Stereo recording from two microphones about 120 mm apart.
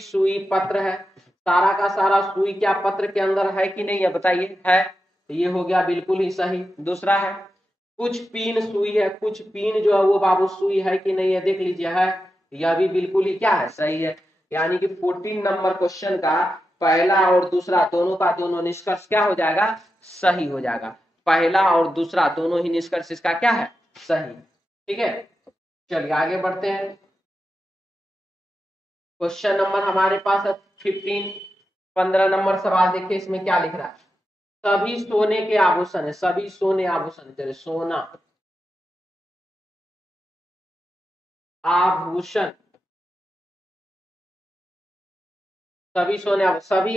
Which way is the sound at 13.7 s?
25° left (ahead or behind).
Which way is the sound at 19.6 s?
5° left (ahead or behind).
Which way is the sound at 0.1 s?
Centre (ahead or behind).